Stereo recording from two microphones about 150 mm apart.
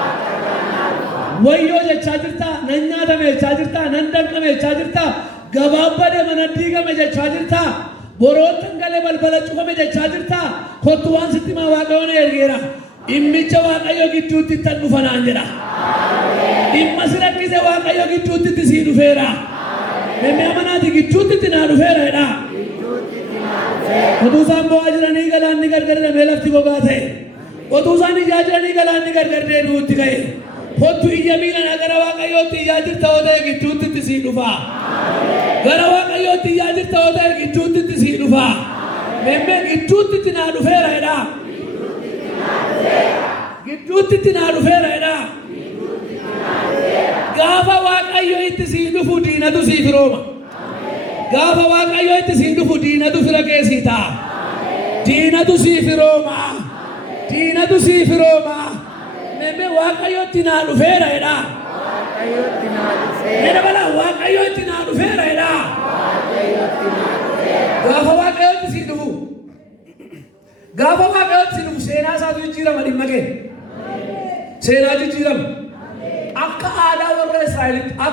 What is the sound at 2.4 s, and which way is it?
A man's voice, 50° left (ahead or behind).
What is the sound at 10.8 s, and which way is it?
A man's voice, 45° left (ahead or behind).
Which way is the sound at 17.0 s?
45° left (ahead or behind).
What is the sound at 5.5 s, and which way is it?
A man's voice, 45° left (ahead or behind).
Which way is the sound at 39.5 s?
45° left (ahead or behind).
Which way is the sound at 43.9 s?
45° left (ahead or behind).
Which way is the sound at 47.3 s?
45° left (ahead or behind).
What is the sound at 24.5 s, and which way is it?
A man's voice, 45° left (ahead or behind).